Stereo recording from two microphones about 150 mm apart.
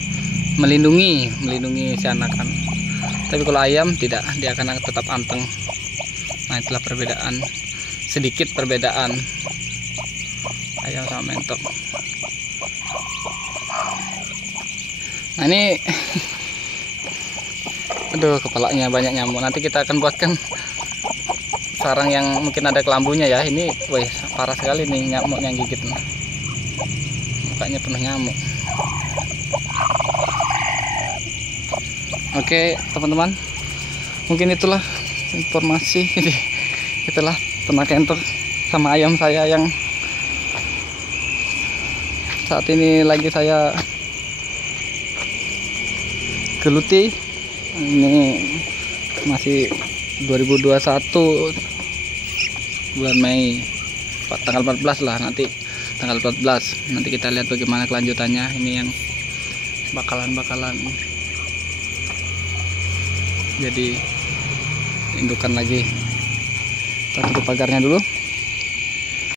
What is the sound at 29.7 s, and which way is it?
Wild animals, 50° right (ahead or behind).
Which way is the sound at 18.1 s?
Centre (ahead or behind).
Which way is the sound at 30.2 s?
35° right (ahead or behind).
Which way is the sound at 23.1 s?
5° left (ahead or behind).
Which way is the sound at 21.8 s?
5° left (ahead or behind).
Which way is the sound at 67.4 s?
5° right (ahead or behind).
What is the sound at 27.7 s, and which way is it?
Speech, 5° left (ahead or behind).